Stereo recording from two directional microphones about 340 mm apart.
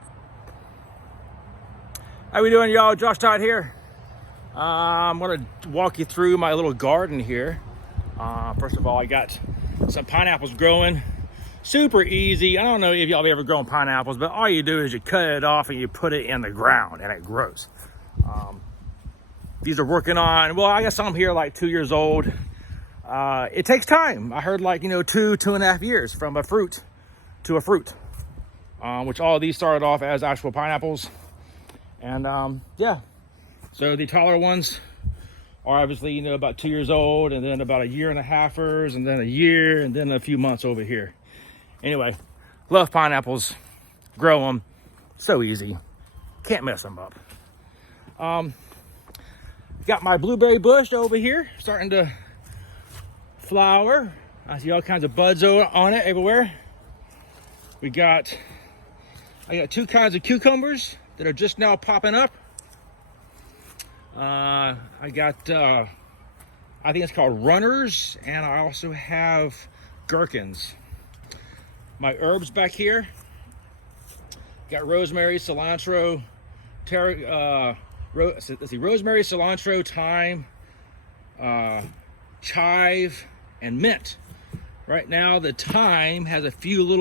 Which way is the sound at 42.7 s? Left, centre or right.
Centre.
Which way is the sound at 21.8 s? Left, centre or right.
Centre.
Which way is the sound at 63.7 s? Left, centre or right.
Left.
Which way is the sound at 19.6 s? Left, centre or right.
Centre.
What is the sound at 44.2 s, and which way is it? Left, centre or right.
Speech, centre.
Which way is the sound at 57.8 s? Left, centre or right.
Left.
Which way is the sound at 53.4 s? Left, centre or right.
Left.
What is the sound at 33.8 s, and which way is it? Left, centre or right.
Speech, left.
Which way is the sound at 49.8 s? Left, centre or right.
Centre.